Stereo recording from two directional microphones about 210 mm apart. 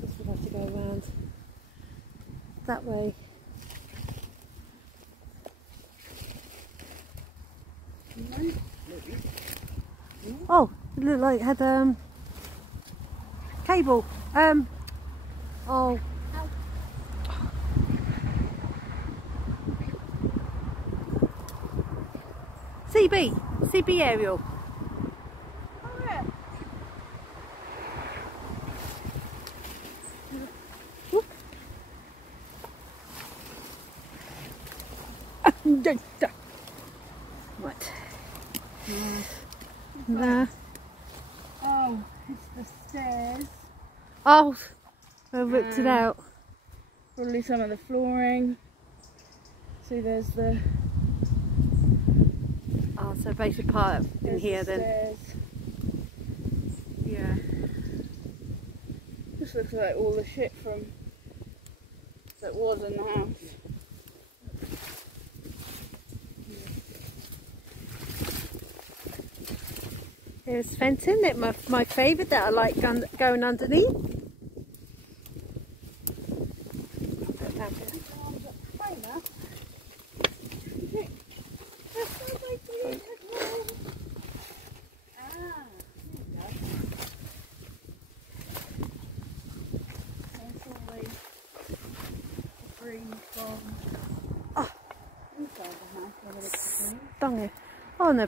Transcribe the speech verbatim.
Just we'll have to go around that way. Oh, it looked like it had um cable. Um oh C B, C B aerial. Oh yeah. Whoop. What? Mm. Nah. Oh, it's the stairs. Oh, I ripped um, it out. Probably some of the flooring. See, there's the. Oh, so basically part in here the then. Stairs. Yeah. This looks like all the shit from that was in the house. There's fencing, it my, my favourite that I like going underneath. Oh, stung it. Oh, and the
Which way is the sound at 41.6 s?
45° right (ahead or behind).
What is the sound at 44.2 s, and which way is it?
Speech, 5° right (ahead or behind).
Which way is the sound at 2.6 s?
20° right (ahead or behind).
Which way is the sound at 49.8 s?
55° right (ahead or behind).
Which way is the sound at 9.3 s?
40° right (ahead or behind).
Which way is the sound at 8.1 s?
45° right (ahead or behind).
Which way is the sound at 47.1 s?
50° right (ahead or behind).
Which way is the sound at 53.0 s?
5° right (ahead or behind).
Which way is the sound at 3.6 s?
40° right (ahead or behind).